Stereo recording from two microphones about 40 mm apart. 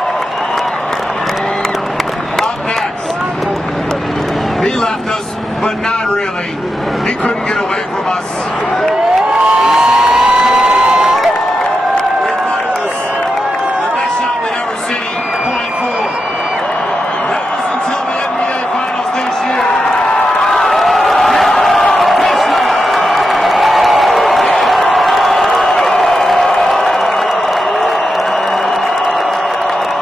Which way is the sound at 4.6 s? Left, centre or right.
Centre.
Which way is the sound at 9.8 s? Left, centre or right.
Centre.